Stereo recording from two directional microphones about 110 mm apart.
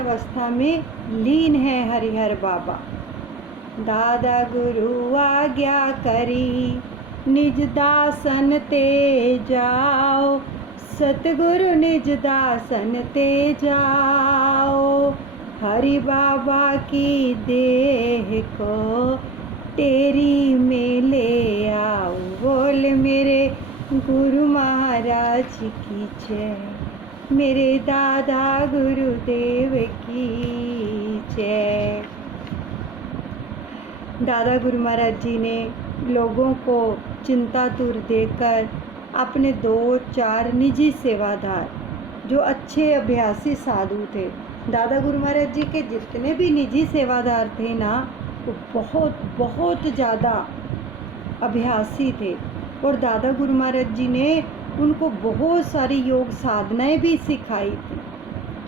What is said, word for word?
अवस्था में लीन है हरिहर बाबा। दादा गुरु आज्ञा करी निज दासन ते जाओ, सतगुरु निज दासन ते जाओ। हरि बाबा की देह को तेरी में ले आओ। बोल मेरे गुरु महाराज की जय, मेरे दादा गुरुदेव की जय। दादा गुरु महाराज जी ने लोगों को चिंता दूर देकर अपने दो चार निजी सेवादार जो अच्छे अभ्यासी साधु थे, दादा गुरु महाराज जी के जितने भी निजी सेवादार थे ना, वो बहुत बहुत ज़्यादा अभ्यासी थे। और दादा गुरु महाराज जी ने उनको बहुत सारी योग साधनाएं भी सिखाई थी।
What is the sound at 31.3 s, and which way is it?
Speech, 65° left (ahead or behind).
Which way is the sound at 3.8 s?
65° left (ahead or behind).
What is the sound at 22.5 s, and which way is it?
Music, 75° left (ahead or behind).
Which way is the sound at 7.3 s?
60° left (ahead or behind).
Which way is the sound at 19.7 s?
70° left (ahead or behind).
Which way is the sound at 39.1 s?
60° left (ahead or behind).